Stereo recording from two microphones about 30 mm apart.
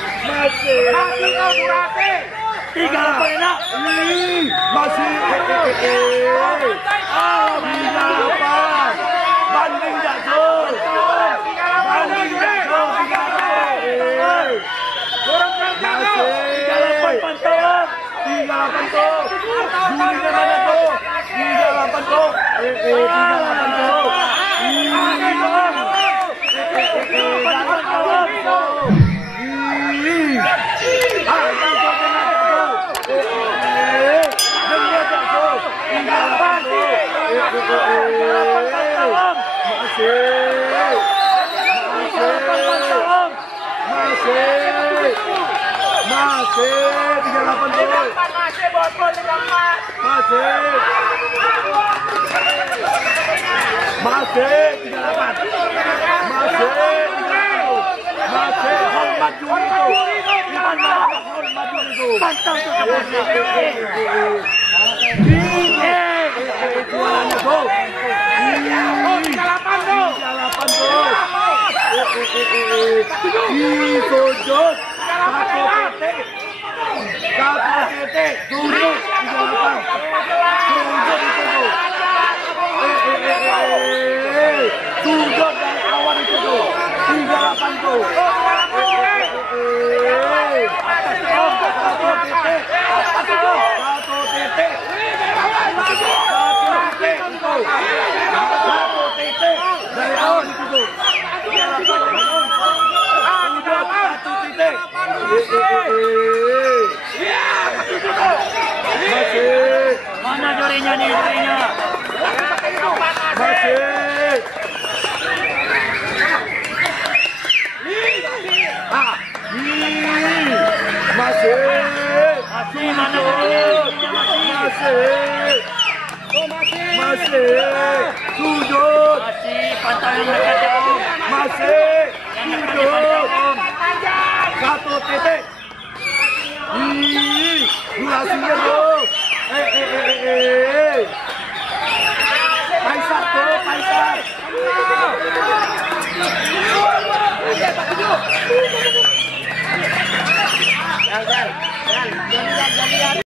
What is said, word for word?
Masih. Masih kau berarti. Tiga. Masih. Oh, tiga apa? Banding jatuh. Banding jatuh. Tiga apa? Kurang kerja tu. Tiga lapan pantau. Tiga lapan tu. Bunyinya mana tu? Tiga lapan tu. Eh, eh, tiga lapan tu. Masih tiga lapan dulu. Masih botol tiga empat. Masih. Masih tiga lapan. Masih tiga lapan. Masih hormat juri itu. Iman hormat juri itu. Pantang tu sebut. Ini. Jualannya tu. Oh tiga lapan tu. Tiga lapan tu. Ini sujud. Satu titik, satu titik, duduk di belakang, duduk itu tu, eh eh eh eh, duduk dari awal itu tu, tiga lapan tu, eh eh eh, satu titik, satu titik, satu titik itu, satu titik dari awal itu tu, tiga lapan, duduk satu titik. Masih. Mana jurinya nih jurinya? Masih. Ah, ini masih. Masih mana jurinya masih? Masih. Oh masih. Masih. Sujud. Masih pantang yang dekat jauh. Masih. Sujud. Satu titik. Ih, durasinya dong. Eh, eh, eh, eh, eh. Kaisar tuh, Kaisar. Jangan, jangan, jangan, jangan.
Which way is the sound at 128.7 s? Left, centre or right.
Right.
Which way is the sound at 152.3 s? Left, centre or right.
Left.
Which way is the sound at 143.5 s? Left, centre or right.
Left.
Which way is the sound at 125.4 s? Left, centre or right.
Left.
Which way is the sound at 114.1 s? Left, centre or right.
Centre.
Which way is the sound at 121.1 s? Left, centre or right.
Centre.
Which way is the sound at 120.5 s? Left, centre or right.
Centre.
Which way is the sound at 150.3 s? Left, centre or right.
Left.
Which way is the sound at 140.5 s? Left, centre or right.
Centre.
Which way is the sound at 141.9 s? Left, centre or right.
Left.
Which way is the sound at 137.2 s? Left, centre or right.
Left.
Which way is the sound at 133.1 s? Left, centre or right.
Centre.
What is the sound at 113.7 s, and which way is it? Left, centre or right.
Run, right.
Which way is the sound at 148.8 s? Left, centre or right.
Left.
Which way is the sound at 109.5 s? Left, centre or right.
Centre.